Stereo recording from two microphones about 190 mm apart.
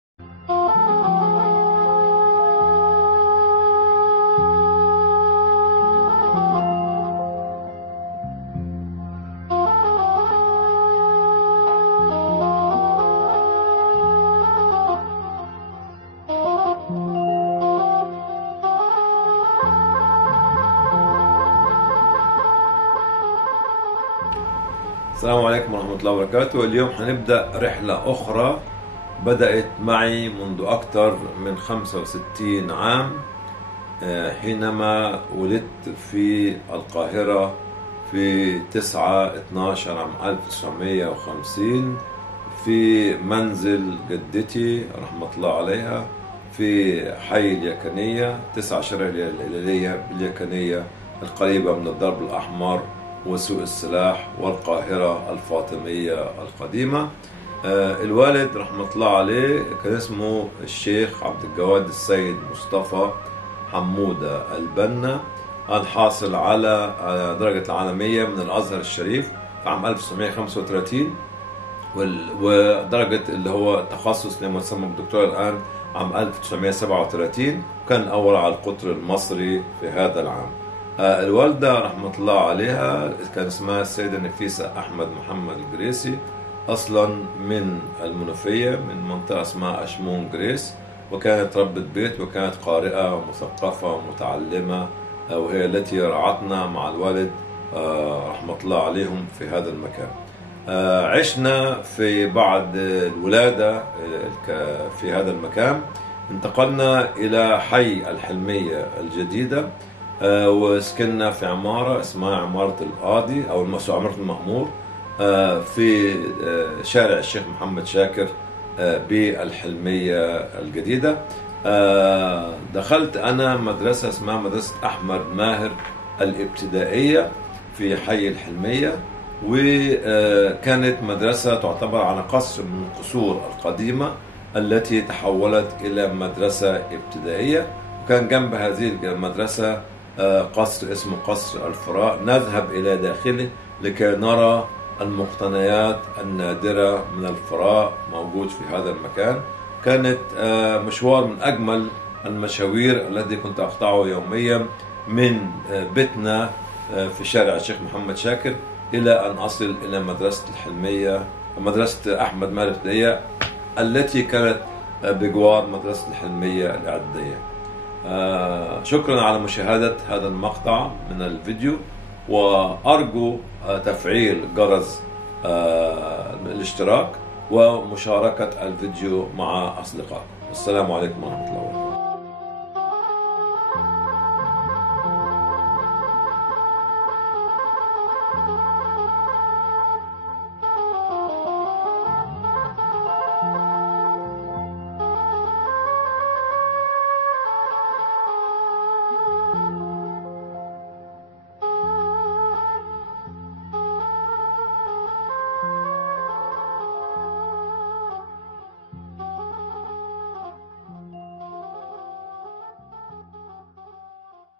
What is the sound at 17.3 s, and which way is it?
Music, 35° right (ahead or behind).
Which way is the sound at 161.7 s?
5° left (ahead or behind).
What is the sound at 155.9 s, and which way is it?
Speech, 5° left (ahead or behind).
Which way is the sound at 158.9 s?
5° left (ahead or behind).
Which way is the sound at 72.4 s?
5° left (ahead or behind).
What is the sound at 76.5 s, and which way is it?
Speech, 5° left (ahead or behind).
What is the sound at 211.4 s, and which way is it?
Music, 35° right (ahead or behind).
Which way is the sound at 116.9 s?
5° left (ahead or behind).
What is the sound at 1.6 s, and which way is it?
Music, 35° right (ahead or behind).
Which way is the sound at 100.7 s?
5° left (ahead or behind).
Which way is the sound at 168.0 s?
10° left (ahead or behind).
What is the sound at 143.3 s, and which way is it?
Speech, 5° left (ahead or behind).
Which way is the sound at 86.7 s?
10° left (ahead or behind).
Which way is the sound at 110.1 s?
5° left (ahead or behind).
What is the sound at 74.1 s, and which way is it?
Speech, 5° left (ahead or behind).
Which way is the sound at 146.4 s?
5° left (ahead or behind).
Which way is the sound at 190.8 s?
25° right (ahead or behind).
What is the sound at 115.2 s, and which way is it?
Speech, 5° left (ahead or behind).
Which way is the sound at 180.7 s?
10° left (ahead or behind).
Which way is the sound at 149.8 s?
5° left (ahead or behind).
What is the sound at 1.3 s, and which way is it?
Music, 25° right (ahead or behind).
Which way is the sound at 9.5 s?
25° right (ahead or behind).